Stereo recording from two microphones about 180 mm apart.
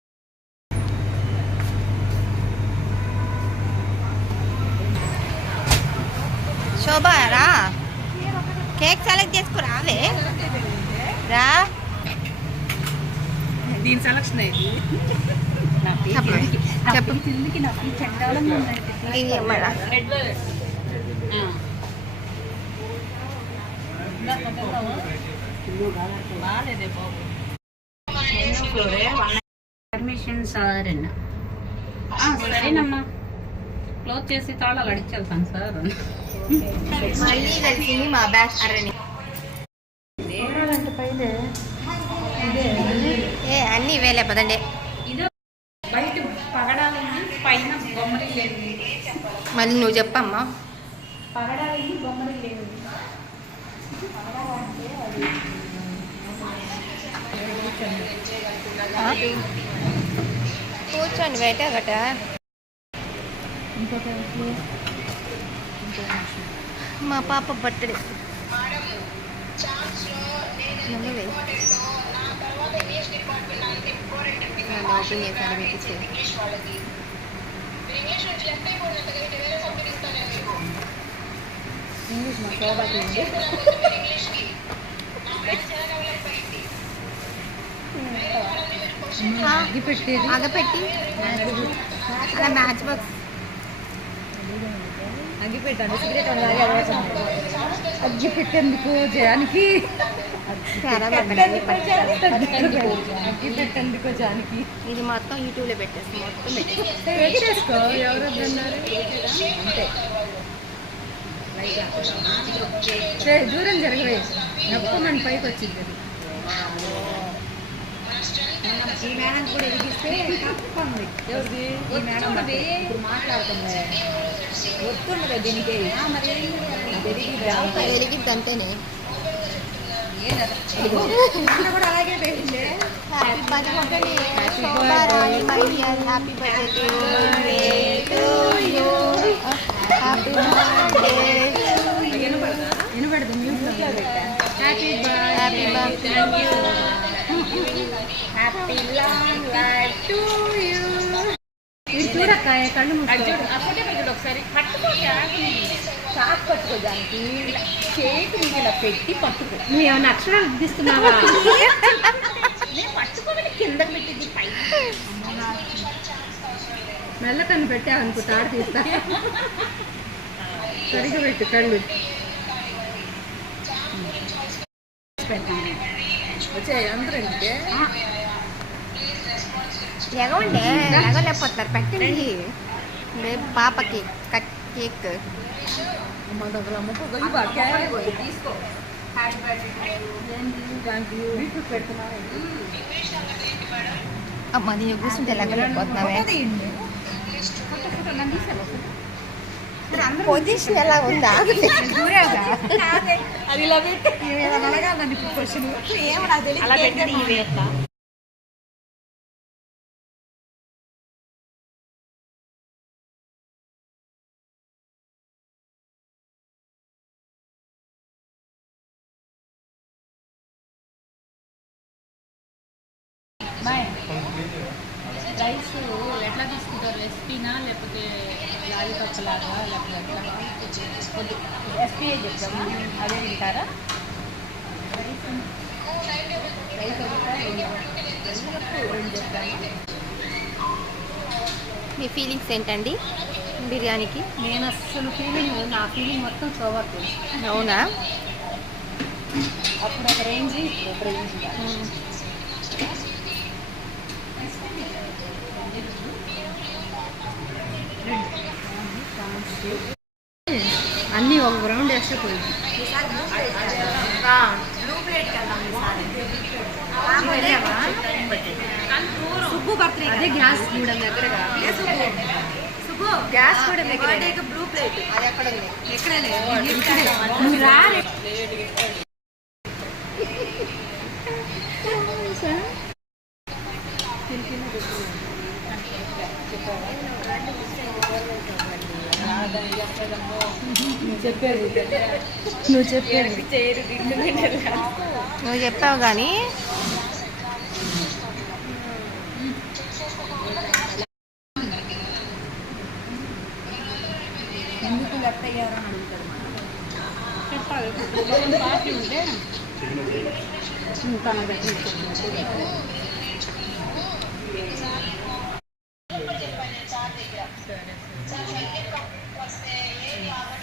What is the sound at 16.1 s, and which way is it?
A woman's voice, 5° left (ahead or behind).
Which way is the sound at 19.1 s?
10° left (ahead or behind).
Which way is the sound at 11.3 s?
5° left (ahead or behind).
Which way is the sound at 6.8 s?
Centre (ahead or behind).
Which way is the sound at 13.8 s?
90° left.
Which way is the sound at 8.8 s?
Centre (ahead or behind).